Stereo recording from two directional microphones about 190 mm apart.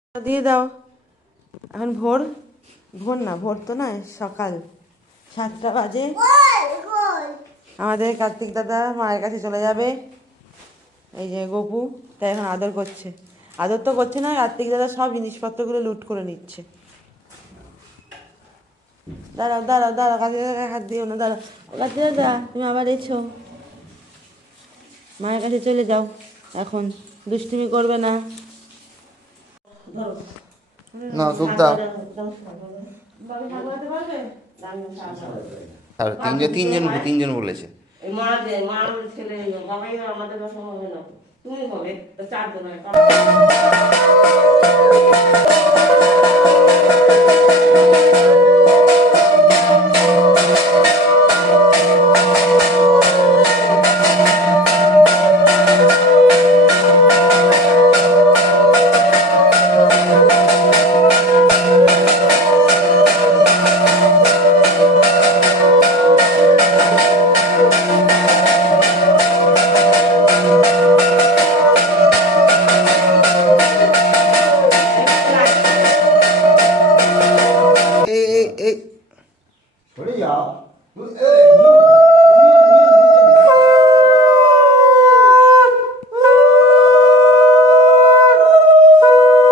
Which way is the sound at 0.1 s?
10° right (ahead or behind).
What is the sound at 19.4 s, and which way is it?
Speech, 20° right (ahead or behind).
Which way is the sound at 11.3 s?
5° right (ahead or behind).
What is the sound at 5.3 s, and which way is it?
Speech, 25° left (ahead or behind).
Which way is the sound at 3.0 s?
15° left (ahead or behind).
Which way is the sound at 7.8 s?
10° right (ahead or behind).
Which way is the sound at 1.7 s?
Centre (ahead or behind).